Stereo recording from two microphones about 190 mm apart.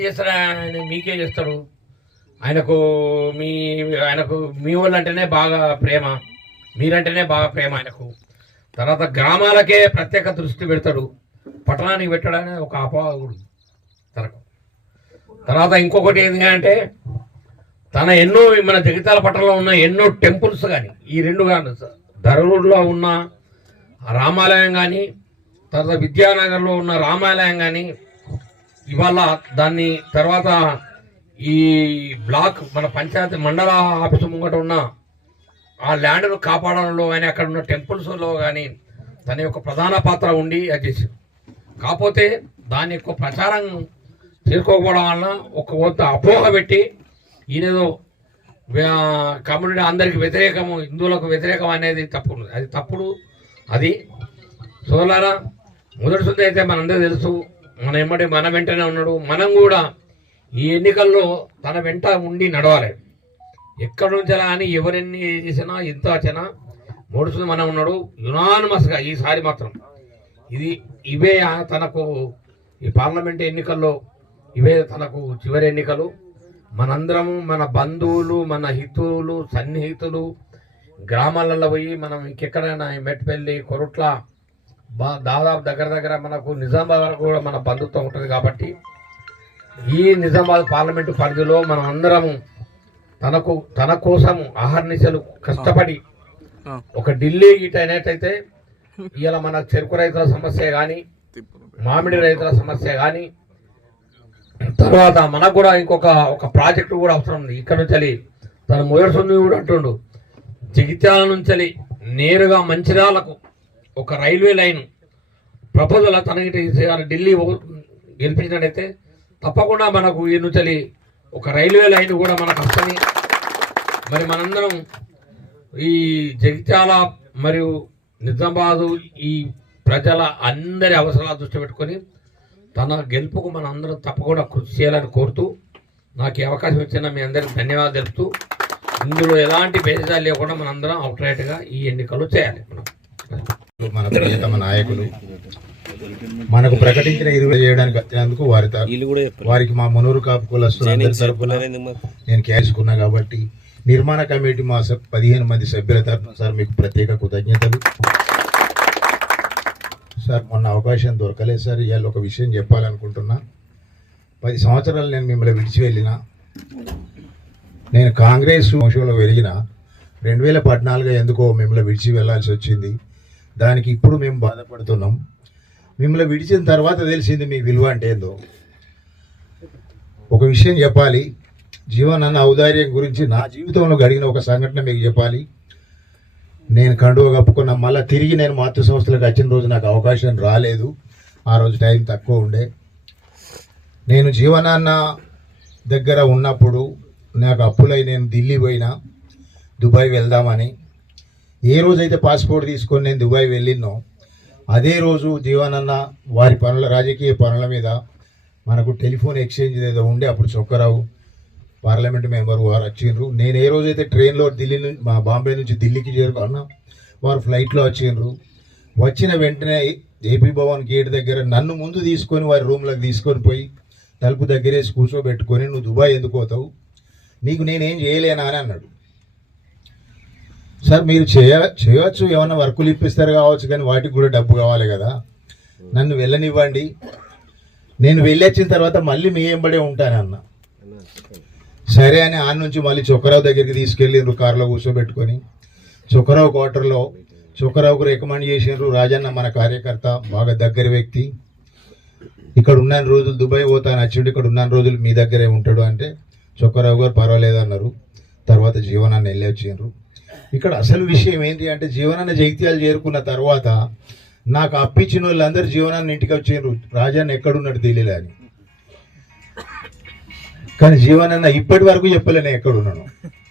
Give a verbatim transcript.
చేస్తారా మీకే చేస్తాడు. ఆయనకు మీ ఆయనకు మీ వాళ్ళు అంటేనే బాగా ప్రేమ, మీరంటేనే బాగా ప్రేమ ఆయనకు. తర్వాత గ్రామాలకే ప్రత్యేక దృష్టి పెడతాడు, పట్టణానికి పెట్టడానే ఒక అపవాదుడు తనకు. తర్వాత ఇంకొకటి ఏంటి అంటే తన ఎన్నో మన జగిత్యాల పట్టణంలో ఉన్న ఎన్నో టెంపుల్స్ కానీ ఈ రెండు కానీ ధరూరులో ఉన్న రామాలయం కానీ తర్వాత విద్యానగర్లో ఉన్న రామాలయం కానీ ఇవాళ దాన్ని తర్వాత ఈ బ్లాక్ మన పంచాయతీ మండల ఆఫీసు ముంగట ఉన్న ఆ ల్యాండ్ను కాపాడంలో కానీ అక్కడ ఉన్న టెంపుల్స్లో కానీ తన యొక్క ప్రధాన పాత్ర ఉండి అది చేశారు. కాకపోతే దాని యొక్క ప్రచారం చేసుకోకపోవడం వలన ఒక కొంత అపోహ పెట్టి ఈయనేదో కమ్యూనిటీ అందరికి వ్యతిరేకము, హిందువులకు వ్యతిరేకం అనేది తప్పుడు, అది తప్పుడు. అది సోలారా మొదటి సుద్ది అయితే మనందరూ తెలుసు, మన ఎమ్మడి మన వెంటనే ఉన్నాడు. మనం కూడా ఈ ఎన్నికల్లో తన వెంట ఉండి నడవాలి. ఎక్కడి నుంచా అని ఎవరెన్ని చేసినా ఎంత వచ్చినా మొదటి మనం ఉన్నాడు యునానిమస్గా. ఈసారి మాత్రం ఇది ఇవే తనకు ఈ పార్లమెంట్ ఎన్నికల్లో ఇవే తనకు చివరి ఎన్నికలు. మనందరము మన బంధువులు, మన హితువులు, సన్నిహితులు గ్రామాలలో పోయి మనం ఇంకెక్కడైనా మెట్పల్లి, కొరుట్ల బా దాదాపు దగ్గర దగ్గర మనకు నిజామాబాద్ వరకు కూడా మన బంధుత్వం ఉంటుంది. కాబట్టి ఈ నిజామాబాద్ పార్లమెంటు పరిధిలో మనం అందరము తనకు తన కోసము ఆహర్నిశలు కష్టపడి ఒక ఢిల్లీ గీట అయినట్టయితే ఇవాళ మన చెరుకు రైతుల సమస్య కానీ, మామిడి రైతుల సమస్య కానీ, తర్వాత మనకు కూడా ఇంకొక ఒక ప్రాజెక్టు కూడా అవసరం ఉంది. ఇక్కడ నుంచి తన మొదటి కూడా అంటుండు జగిత్యాల నుంచి నేరుగా మంచిర్యాలకు ఒక రైల్వే లైన్ ప్రపోజల్ తనకి ఢిల్లీ గెలిపించినట్టయితే తప్పకుండా మనకు ఈ నుంచి ఒక రైల్వే లైన్ కూడా మనకు వస్తుంది. మరి మనందరం ఈ జగిత్యాల మరియు నిజామాబాదు ఈ ప్రజల అందరి అవసరాలు దృష్టి పెట్టుకొని తన గెలుపుకు మన అందరం తప్పకుండా కృషి చేయాలని కోరుతూ నాకు ఈ అవకాశం ఇచ్చిన మీ అందరికి ధన్యవాదాలు తెలుపుతూ ఇందులో ఎలాంటి భేదాలు లేకుండా మనందరం అవుట్రైట్గా ఈ ఎన్నికలు చేయాలి. మన ప్రియతమ నాయకులు మనకు ప్రకటించిన ఇరవై చేయడానికి వచ్చేందుకు వారి వారికి మా మునూరు కాపు కులస్తులందరి తరఫున నేను కేసుకున్నా కాబట్టి నిర్మాణ కమిటీ మా పదిహేను మంది సభ్యుల తరఫున సార్ మీకు ప్రత్యేక కృతజ్ఞతలు సార్. మొన్న అవకాశం దొరకలేదు సార్, ఇవాళ ఒక విషయం చెప్పాలనుకుంటున్నా. పది సంవత్సరాలు నేను మిమ్మల్ని విడిచి వెళ్ళిన, నేను కాంగ్రెస్ వంశంలో వెలిగిన రెండు వేల పద్నాలుగు ఎందుకో మిమ్మల్ని విడిచి వెళ్ళాల్సి వచ్చింది. దానికి ఇప్పుడు మేము బాధపడుతున్నాం. మిమ్మల్ని విడిచిన తర్వాత తెలిసింది మీ విలువ అంటే ఏందో. ఒక విషయం చెప్పాలి, జీవనాన్న ఔదార్యం గురించి నా జీవితంలో గడిగిన ఒక సంఘటన మీకు చెప్పాలి. నేను కండువ కప్పుకున్నా, మళ్ళీ తిరిగి నేను మాతృ సంస్థలకు వచ్చిన రోజు నాకు అవకాశం రాలేదు, ఆ రోజు టైం తక్కువ ఉండే. నేను జీవనాన్న దగ్గర ఉన్నప్పుడు నాకు అప్పులై నేను ఢిల్లీ పోయినా దుబాయ్ వెళ్దామని. ఏ రోజైతే పాస్పోర్ట్ తీసుకొని నేను దుబాయ్ వెళ్ళినో అదే రోజు జీవనన్న వారి పనుల రాజకీయ పనుల మీద మనకు టెలిఫోన్ ఎక్స్చేంజ్ ఏదో ఉండే, అప్పుడు చొక్కరావు పార్లమెంట్ మెంబర్ వారు వచ్చిండ్రు. నేను ఏ రోజైతే ట్రైన్లో ఢిల్లీ నుంచి మా బాంబే నుంచి ఢిల్లీకి చేరుకున్నా వారు ఫ్లైట్లో వచ్చిండ్రు. వచ్చిన వెంటనే ఏపీ భవన్ గేట్ దగ్గర నన్ను ముందు తీసుకొని వారి రూమ్లోకి తీసుకొని పోయి తలుపు దగ్గరేసి కూర్చోబెట్టుకొని నువ్వు దుబాయ్ ఎందుకు పోతావు, నీకు నేనేం చేయలేనా అని అన్నాడు. సార్ మీరు చేయ చేయవచ్చు ఏమన్నా వర్కులు ఇప్పిస్తారు కావచ్చు, కానీ వాటికి కూడా డబ్బు కావాలి కదా, నన్ను వెళ్ళనివ్వండి, నేను వెళ్ళి వచ్చిన తర్వాత మళ్ళీ మీ ఎంబడే ఉంటానన్న. సరే అని ఆ నుంచి మళ్ళీ చొక్కరావు దగ్గరికి తీసుకెళ్ళిండ్రు కారులో కూర్చోబెట్టుకొని. చొక్కరావు క్వార్టర్లో చొక్కరావుకు రికమెండ్ చేసినారు, రాజన్న మన కార్యకర్త బాగా దగ్గర వ్యక్తి, ఇక్కడ ఉన్న రోజులు దుబాయ్ పోతాను వచ్చిండు, ఇక్కడ ఉన్న రోజులు మీ దగ్గరే ఉంటాడు అంటే చొక్కరావు గారు పర్వాలేదు అన్నారు. తర్వాత జీవనాన్ని వెళ్ళి వచ్చిండ్రు. ఇక్కడ అసలు విషయం ఏంటి అంటే జీవనాన్ని జైత్యాలు చేరుకున్న తర్వాత నాకు అప్పించిన వాళ్ళందరూ జీవనాన్ని ఇంటికి వచ్చిండ్రు, రాజాన్ని ఎక్కడున్నాడు తెలియలే అని. కానీ జీవనన్న ఇప్పటి వరకు చెప్పలేను ఎక్కడున్నాను.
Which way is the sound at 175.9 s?
35° left (ahead or behind).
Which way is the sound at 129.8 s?
50° left (ahead or behind).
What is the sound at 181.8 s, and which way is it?
Speech, 40° left (ahead or behind).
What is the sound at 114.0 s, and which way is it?
Speech, 50° left (ahead or behind).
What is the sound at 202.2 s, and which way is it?
Speech, 35° left (ahead or behind).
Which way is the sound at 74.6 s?
65° left (ahead or behind).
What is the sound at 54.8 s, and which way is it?
Speech, 50° left (ahead or behind).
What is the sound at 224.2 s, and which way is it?
Speech, 35° left (ahead or behind).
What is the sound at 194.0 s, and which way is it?
Speech, 30° left (ahead or behind).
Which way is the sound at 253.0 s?
40° left (ahead or behind).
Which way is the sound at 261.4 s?
40° left (ahead or behind).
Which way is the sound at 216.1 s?
35° left (ahead or behind).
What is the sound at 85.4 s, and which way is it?
A man's voice, 50° left (ahead or behind).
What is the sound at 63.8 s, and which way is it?
Speech, 55° left (ahead or behind).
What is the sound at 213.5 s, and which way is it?
Speech, 30° left (ahead or behind).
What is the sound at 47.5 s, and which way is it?
Speech, 50° left (ahead or behind).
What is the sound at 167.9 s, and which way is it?
A man's voice, 40° left (ahead or behind).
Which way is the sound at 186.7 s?
40° left (ahead or behind).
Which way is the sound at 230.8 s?
35° left (ahead or behind).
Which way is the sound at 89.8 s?
50° left (ahead or behind).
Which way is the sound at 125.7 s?
50° left (ahead or behind).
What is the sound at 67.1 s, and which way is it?
Speech, 55° left (ahead or behind).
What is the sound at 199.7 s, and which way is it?
Speech, 35° left (ahead or behind).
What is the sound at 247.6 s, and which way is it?
Speech, 35° left (ahead or behind).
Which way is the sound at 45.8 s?
50° left (ahead or behind).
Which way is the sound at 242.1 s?
35° left (ahead or behind).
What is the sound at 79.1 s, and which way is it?
A man's voice, 55° left (ahead or behind).